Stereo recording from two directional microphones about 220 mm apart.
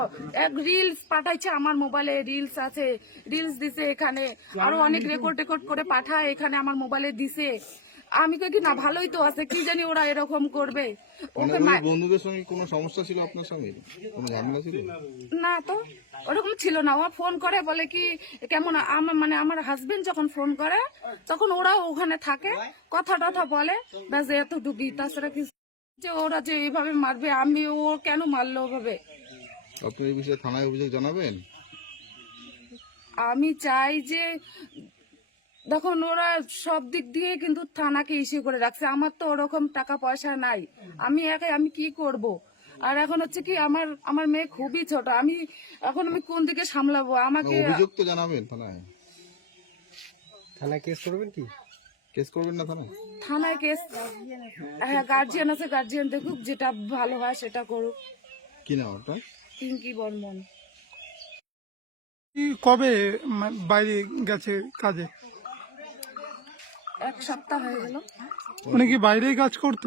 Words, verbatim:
এক রিলস পাঠাইছে, আমার মোবাইলে রিলস আছে, রিলস দিছে এখানে, আরো অনেক রেকর্ড রেকর্ড করে পাঠায় এখানে আমার মোবাইলে দিছে। আমি কি না ভালোই তো আছে, কি জানি ওরা এরকম করবে। বন্ধুদের সঙ্গে কোনো সমস্যা ছিল আপনার সঙ্গে? কোনো ঝামেলা ছিল না তো, ওরকম ছিল না। ও ফোন করে বলে কি কেমন, আমার মানে আমার হাজবেন্ড যখন ফোন করে তখন ওরা ওখানে থাকে, কথা টথা বলে, ব্যাস এতটুকুই, তাছাড়া কিছু। ওরা যে এইভাবে মারবে, আমি ও কেন মারলো ওভাবে? আপনি এই বিষয়ে থানায় অভিযোগ জানাবেন? আমি চাই যে দেখুন ওরা সব দিক দিয়ে কিন্তু থানাকে ইস্যু করে রাখছে। আমার তো ওরকম টাকা পয়সা নাই, আমি একাই আমি কি করব। আর এখন হচ্ছে কি আমার আমার মেয়ে খুবই ছোট, আমি এখন আমি কোন দিকে সামলাবো? আমাকে অভিযোগ তো জানাবেন থানায়। থানায় কেস করবেন কি? কেস করবেন না থানায়? থানায় কেস, হ্যাঁ গার্জিয়ান আছে, গার্জিয়ান দেখুক, যেটা ভালো হয় সেটা করুক। কি নাম আপনার? পিঙ্কি বর্মন। কবে বাইরে গেছে কাজে? এক সপ্তাহ হয়ে গেল। উনি কি বাইরেই কাজ করতে?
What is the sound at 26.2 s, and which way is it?
Speech, 15° left (ahead or behind).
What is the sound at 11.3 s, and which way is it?
Speech, 50° left (ahead or behind).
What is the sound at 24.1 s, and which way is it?
Speech, 15° left (ahead or behind).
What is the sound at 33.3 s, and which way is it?
Speech, 15° left (ahead or behind).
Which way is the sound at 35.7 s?
15° left (ahead or behind).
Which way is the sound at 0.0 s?
15° left (ahead or behind).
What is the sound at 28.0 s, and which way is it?
Speech, 50° left (ahead or behind).